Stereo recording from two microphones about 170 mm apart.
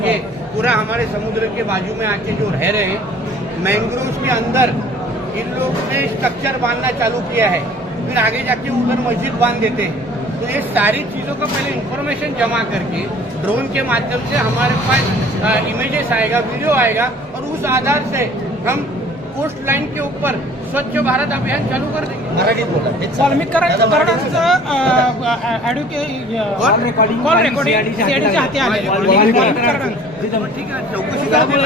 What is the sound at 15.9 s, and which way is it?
Speech, 10° right (ahead or behind).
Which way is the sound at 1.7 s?
15° right (ahead or behind).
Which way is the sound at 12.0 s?
5° right (ahead or behind).